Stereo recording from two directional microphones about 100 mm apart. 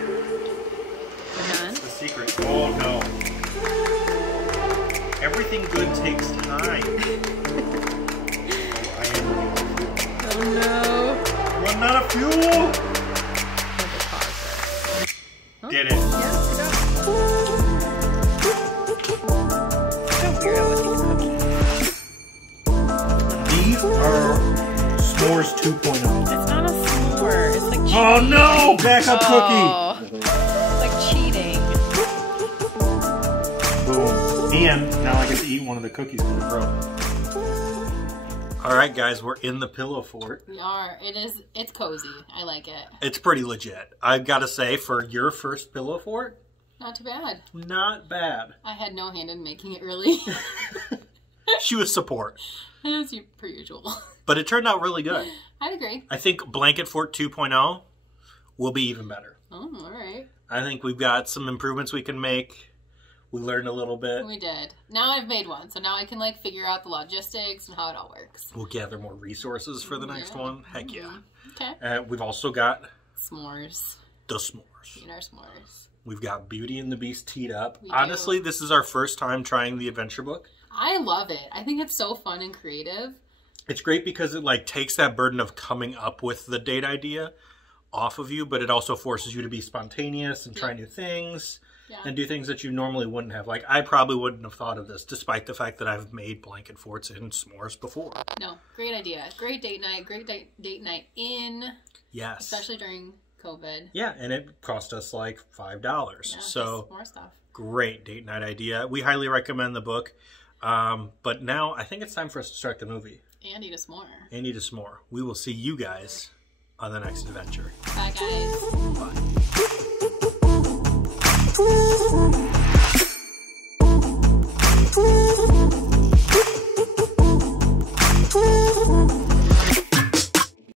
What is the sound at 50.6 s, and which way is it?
Speech, 15° left (ahead or behind).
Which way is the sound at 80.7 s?
55° left (ahead or behind).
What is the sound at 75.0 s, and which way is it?
Speech, 60° left (ahead or behind).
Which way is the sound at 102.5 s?
65° left (ahead or behind).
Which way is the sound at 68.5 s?
5° left (ahead or behind).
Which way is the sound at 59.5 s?
55° left (ahead or behind).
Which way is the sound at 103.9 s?
15° left (ahead or behind).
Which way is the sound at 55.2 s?
60° left (ahead or behind).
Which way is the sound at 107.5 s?
Centre (ahead or behind).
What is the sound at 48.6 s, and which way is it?
Speech, 65° left (ahead or behind).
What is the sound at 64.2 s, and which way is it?
Speech, 60° left (ahead or behind).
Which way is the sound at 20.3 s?
20° right (ahead or behind).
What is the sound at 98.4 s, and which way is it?
A woman's voice, 65° left (ahead or behind).